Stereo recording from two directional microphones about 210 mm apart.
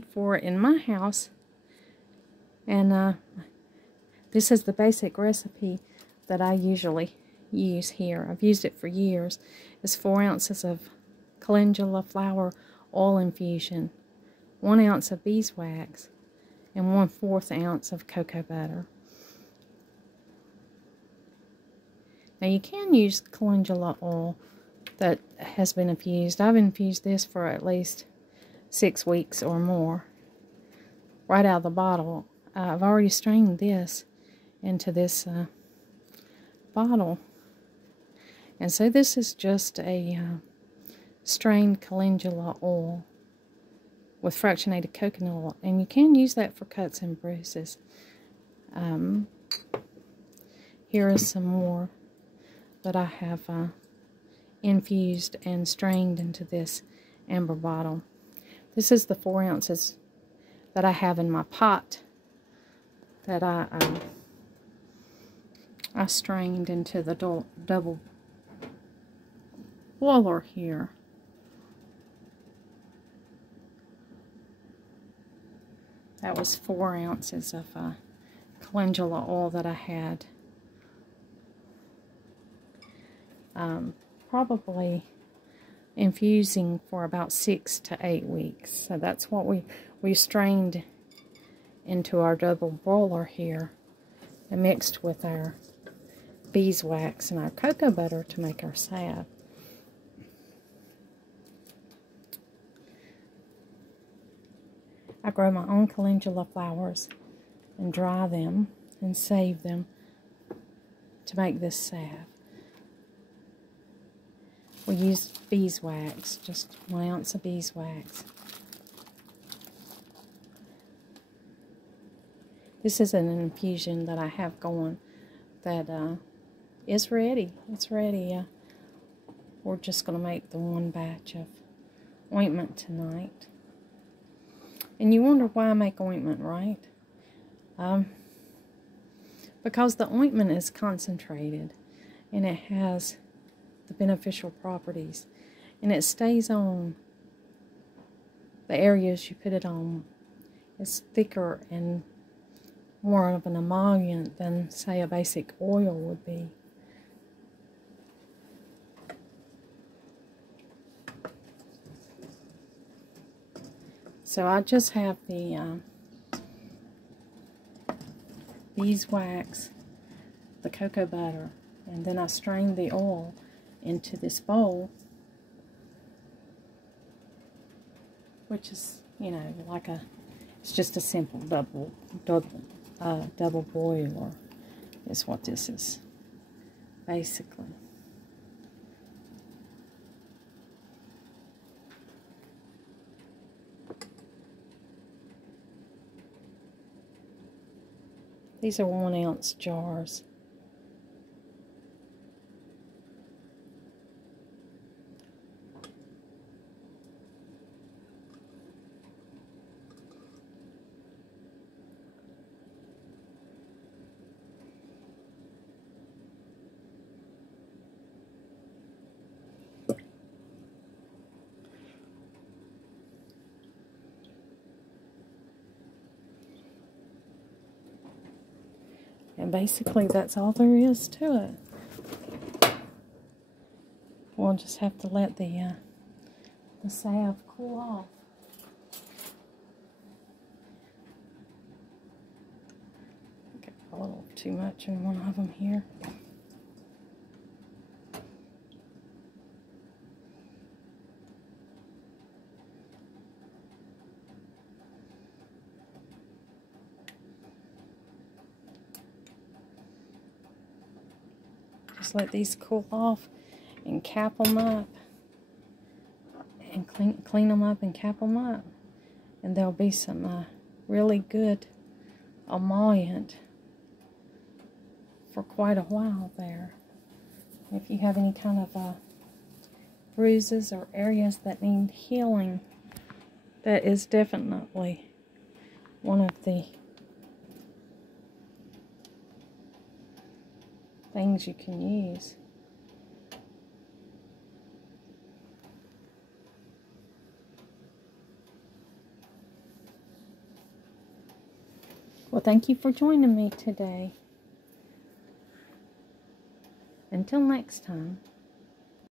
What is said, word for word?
for in my house. And uh, this is the basic recipe that I usually use here. I've used it for years. It's four ounces of calendula flower oil infusion, one ounce of beeswax, and one fourth ounce of cocoa butter. Now you can use calendula oil that has been infused. I've infused this for at least six weeks or more, right out of the bottle. Uh, I've already strained this into this uh, bottle. And so this is just a uh, strained calendula oil with fractionated coconut oil. And you can use that for cuts and bruises. Um, here is some more that I have uh, infused and strained into this amber bottle. This is the four ounces that I have in my pot that I uh, I strained into the do double boiler here. That was four ounces of uh, calendula oil that I had. Um, probably infusing for about six to eight weeks. So that's what we we strained into our double boiler here and mixed with our beeswax and our cocoa butter to make our salve. I grow my own calendula flowers and dry them and save them to make this salve. We use beeswax, just one ounce of beeswax. This is an infusion that I have going that uh, is ready. It's ready. Uh, we're just going to make the one batch of ointment tonight. And you wonder why I make ointment, right? Um, because the ointment is concentrated and it has the beneficial properties, and it stays on the areas you put it on. It's thicker and more of an emollient than, say, a basic oil would be. So I just have the um, beeswax, the cocoa butter, and then I strain the oil into this bowl, which is, you know, like a, it's just a simple double, double, uh, double boiler is what this is, basically. These are one ounce jars. And basically that's all there is to it. We'll just have to let the, uh, the salve cool off. Got a little too much in one of them here. Just let these cool off and cap them up and clean, clean them up and cap them up. And there'll be some uh, really good emollient for quite a while there. If you have any kind of uh, bruises or areas that need healing, that is definitely one of the things you can use. Well, thank you for joining me today. Until next time.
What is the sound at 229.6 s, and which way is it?
A woman's voice, 20° right (ahead or behind).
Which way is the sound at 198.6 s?
5° right (ahead or behind).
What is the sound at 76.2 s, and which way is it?
A woman's voice, 10° left (ahead or behind).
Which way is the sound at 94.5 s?
20° right (ahead or behind).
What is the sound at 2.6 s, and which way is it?
A woman's voice, 5° right (ahead or behind).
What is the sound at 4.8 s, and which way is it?
A woman's voice, 15° left (ahead or behind).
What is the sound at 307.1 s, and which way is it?
Speech, 5° left (ahead or behind).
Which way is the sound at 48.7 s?
Centre (ahead or behind).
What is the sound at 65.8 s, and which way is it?
Speech, centre (ahead or behind).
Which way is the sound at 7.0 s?
Centre (ahead or behind).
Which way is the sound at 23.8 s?
5° right (ahead or behind).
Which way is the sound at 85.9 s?
Centre (ahead or behind).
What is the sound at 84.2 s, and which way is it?
Speech, 20° left (ahead or behind).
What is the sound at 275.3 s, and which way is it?
Speech, 5° left (ahead or behind).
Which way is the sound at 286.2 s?
20° left (ahead or behind).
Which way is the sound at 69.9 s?
5° right (ahead or behind).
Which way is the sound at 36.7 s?
5° right (ahead or behind).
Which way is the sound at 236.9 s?
15° left (ahead or behind).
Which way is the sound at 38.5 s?
Centre (ahead or behind).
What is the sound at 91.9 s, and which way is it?
A woman's voice, 5° right (ahead or behind).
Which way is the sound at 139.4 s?
Centre (ahead or behind).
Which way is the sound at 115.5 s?
5° left (ahead or behind).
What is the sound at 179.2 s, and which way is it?
A woman's voice, 5° left (ahead or behind).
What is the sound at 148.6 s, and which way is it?
Speech, centre (ahead or behind).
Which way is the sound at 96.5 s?
5° right (ahead or behind).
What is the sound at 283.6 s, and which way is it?
Speech, centre (ahead or behind).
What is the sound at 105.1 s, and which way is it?
Speech, 10° left (ahead or behind).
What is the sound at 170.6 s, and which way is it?
Speech, 5° left (ahead or behind).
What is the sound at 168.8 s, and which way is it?
Speech, 5° left (ahead or behind).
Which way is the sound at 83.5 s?
5° left (ahead or behind).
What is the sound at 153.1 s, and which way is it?
Speech, centre (ahead or behind).